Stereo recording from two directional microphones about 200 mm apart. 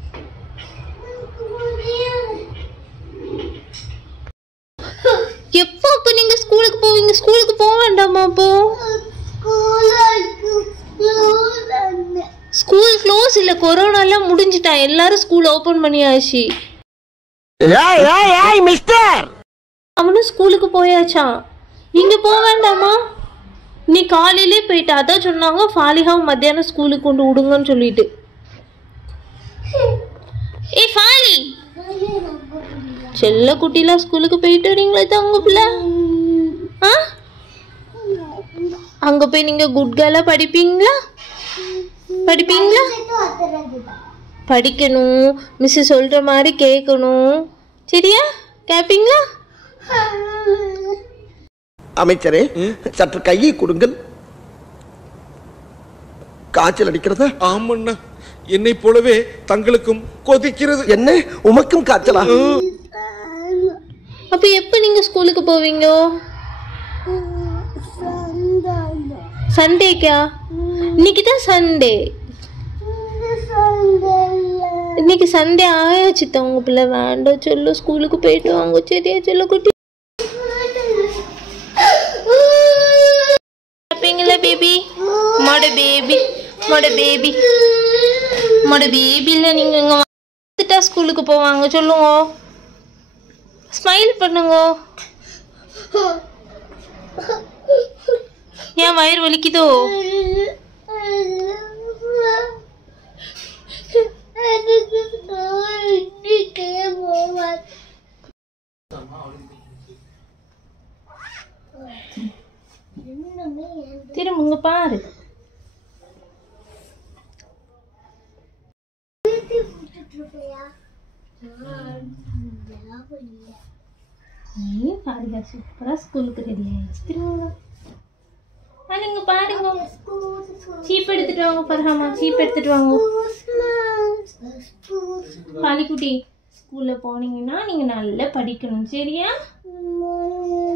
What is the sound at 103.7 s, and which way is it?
Child singing, 25° left (ahead or behind).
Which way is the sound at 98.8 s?
5° right (ahead or behind).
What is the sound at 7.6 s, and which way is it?
Speech, 10° left (ahead or behind).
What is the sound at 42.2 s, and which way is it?
A woman's voice, 25° left (ahead or behind).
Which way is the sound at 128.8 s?
35° left (ahead or behind).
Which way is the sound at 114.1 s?
25° left (ahead or behind).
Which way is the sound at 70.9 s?
25° left (ahead or behind).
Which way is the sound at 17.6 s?
Centre (ahead or behind).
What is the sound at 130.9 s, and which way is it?
A woman's voice, 30° left (ahead or behind).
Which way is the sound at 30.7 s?
Centre (ahead or behind).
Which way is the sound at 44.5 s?
20° left (ahead or behind).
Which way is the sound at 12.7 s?
5° left (ahead or behind).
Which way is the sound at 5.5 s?
10° left (ahead or behind).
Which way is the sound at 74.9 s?
25° left (ahead or behind).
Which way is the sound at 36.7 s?
15° left (ahead or behind).